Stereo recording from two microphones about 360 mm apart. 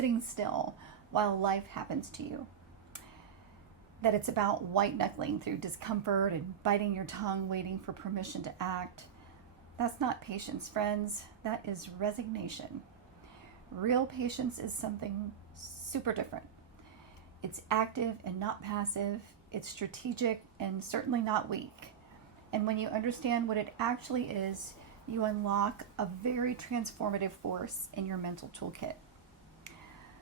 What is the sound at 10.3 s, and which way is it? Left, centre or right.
A woman's voice, right.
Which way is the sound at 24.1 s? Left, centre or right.
Right.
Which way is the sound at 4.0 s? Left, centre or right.
Right.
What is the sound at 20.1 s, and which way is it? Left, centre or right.
A woman's voice, right.